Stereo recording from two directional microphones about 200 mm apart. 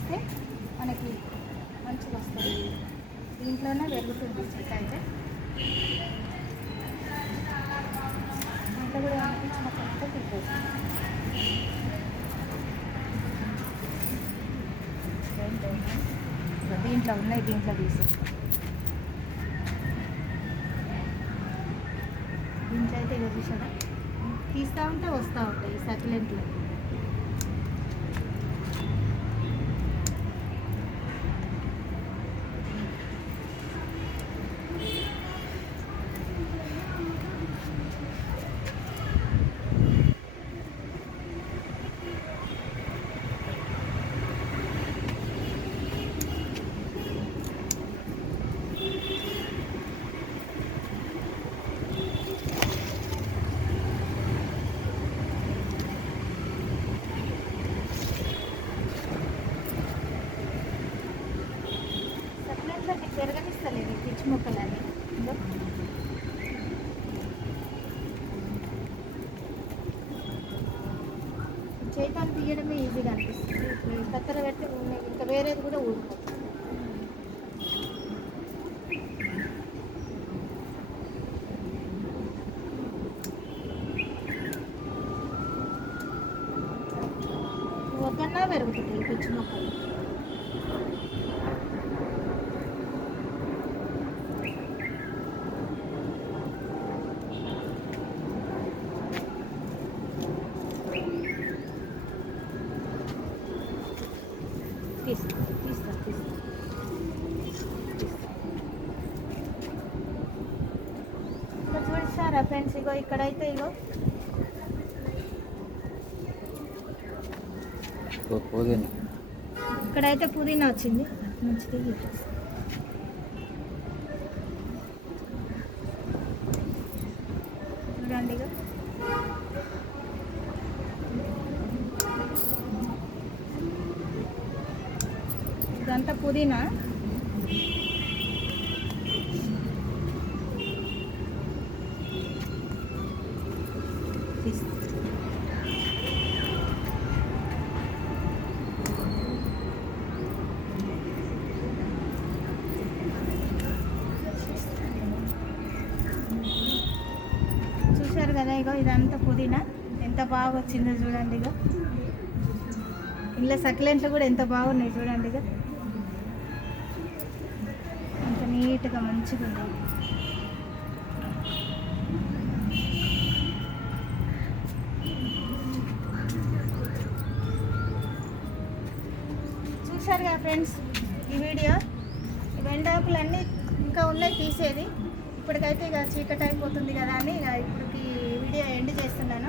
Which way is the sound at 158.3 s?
Centre (ahead or behind).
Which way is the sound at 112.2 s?
5° right (ahead or behind).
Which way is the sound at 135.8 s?
10° left (ahead or behind).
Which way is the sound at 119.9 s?
35° left (ahead or behind).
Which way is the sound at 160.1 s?
5° left (ahead or behind).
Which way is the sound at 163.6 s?
20° left (ahead or behind).